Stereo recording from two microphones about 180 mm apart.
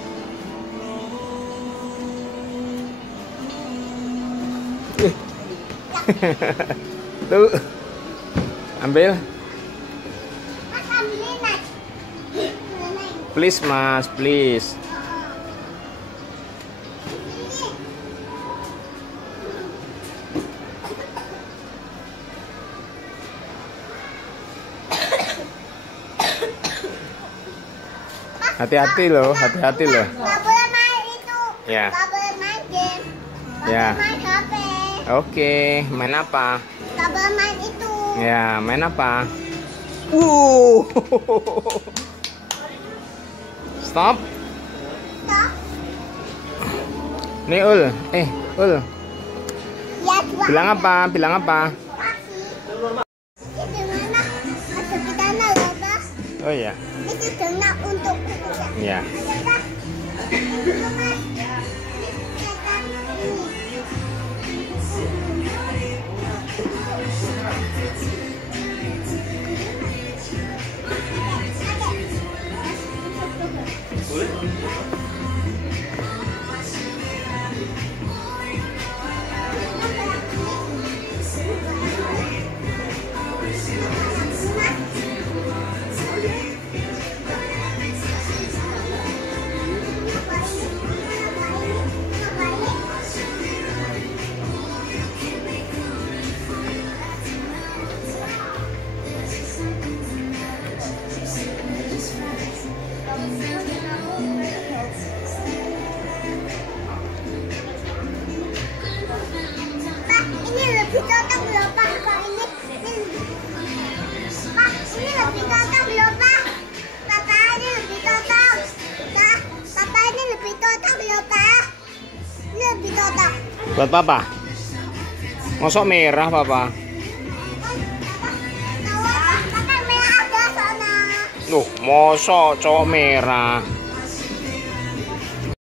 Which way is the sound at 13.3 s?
10° left (ahead or behind).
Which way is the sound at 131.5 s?
5° left (ahead or behind).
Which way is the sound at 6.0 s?
Centre (ahead or behind).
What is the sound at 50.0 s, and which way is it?
A child's voice, 5° left (ahead or behind).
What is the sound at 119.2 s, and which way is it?
Children playing, 50° right (ahead or behind).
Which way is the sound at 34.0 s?
5° right (ahead or behind).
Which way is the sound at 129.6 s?
10° right (ahead or behind).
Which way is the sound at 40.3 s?
25° left (ahead or behind).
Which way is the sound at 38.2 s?
10° left (ahead or behind).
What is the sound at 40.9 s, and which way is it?
Speech, centre (ahead or behind).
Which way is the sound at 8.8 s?
5° left (ahead or behind).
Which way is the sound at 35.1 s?
10° left (ahead or behind).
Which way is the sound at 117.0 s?
35° right (ahead or behind).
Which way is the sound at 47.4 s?
10° left (ahead or behind).